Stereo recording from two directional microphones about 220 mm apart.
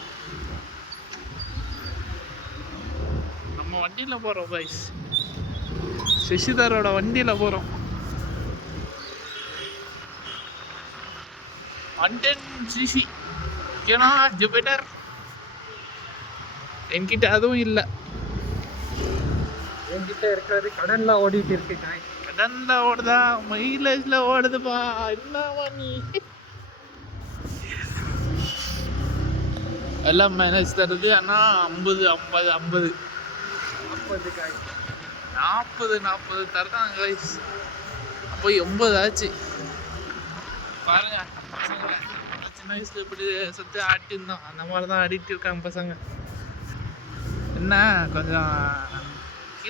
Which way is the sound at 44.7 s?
40° left (ahead or behind).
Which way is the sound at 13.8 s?
20° right (ahead or behind).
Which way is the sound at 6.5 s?
15° right (ahead or behind).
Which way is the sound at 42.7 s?
15° right (ahead or behind).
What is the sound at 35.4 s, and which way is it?
Speech, 15° right (ahead or behind).